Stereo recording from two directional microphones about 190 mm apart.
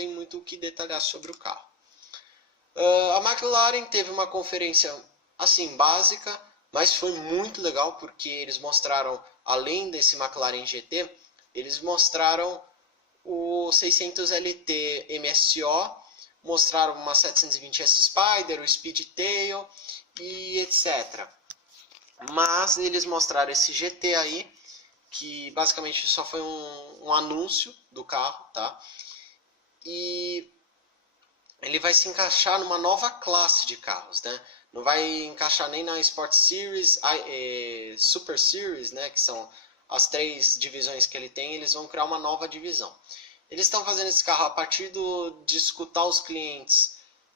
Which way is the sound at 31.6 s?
25° right (ahead or behind).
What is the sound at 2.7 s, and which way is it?
Speech, 25° right (ahead or behind).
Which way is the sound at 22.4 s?
15° right (ahead or behind).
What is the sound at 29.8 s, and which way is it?
Speech, 25° right (ahead or behind).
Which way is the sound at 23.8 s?
25° right (ahead or behind).